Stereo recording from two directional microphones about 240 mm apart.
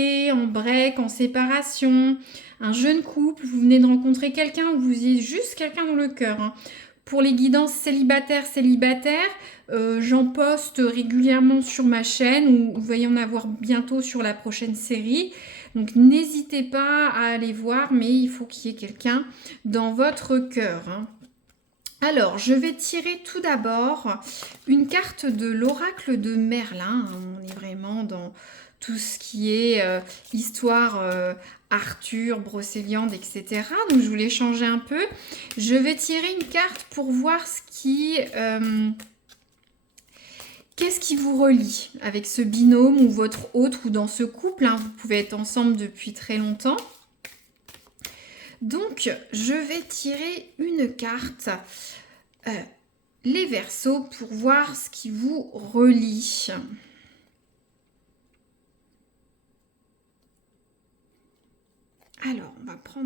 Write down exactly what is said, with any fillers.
en break, en séparation, un jeune couple, vous venez de rencontrer quelqu'un ou vous y êtes juste quelqu'un dans le cœur. Hein. Pour les guidances célibataires, célibataires, euh, j'en poste régulièrement sur ma chaîne ou il va y en avoir bientôt sur la prochaine série. Donc n'hésitez pas à aller voir, mais il faut qu'il y ait quelqu'un dans votre cœur. Hein. Alors, je vais tirer tout d'abord une carte de l'oracle de Merlin. On est vraiment dans tout ce qui est euh, histoire euh, Arthur, Brocéliande, et cetera. Donc, je voulais changer un peu. Je vais tirer une carte pour voir ce qui... Euh, Qu'est-ce qui vous relie avec ce binôme ou votre autre ou dans ce couple, hein, vous pouvez être ensemble depuis très longtemps. Donc, je vais tirer une carte, euh, les Verseaux, pour voir ce qui vous relie. Alors, on va prendre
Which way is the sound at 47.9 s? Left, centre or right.
Right.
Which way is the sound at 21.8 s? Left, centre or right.
Right.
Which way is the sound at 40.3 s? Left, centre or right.
Right.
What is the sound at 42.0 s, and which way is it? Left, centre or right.
Speech, right.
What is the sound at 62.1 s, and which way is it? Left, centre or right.
Speech, right.